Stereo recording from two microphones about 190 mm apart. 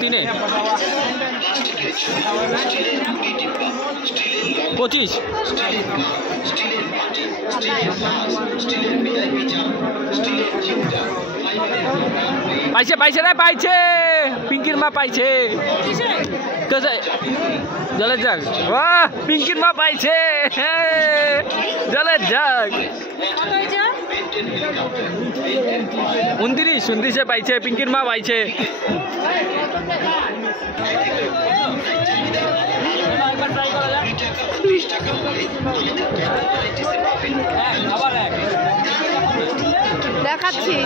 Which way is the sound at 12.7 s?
20° left (ahead or behind).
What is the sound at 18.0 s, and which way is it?
A man's voice, 20° left (ahead or behind).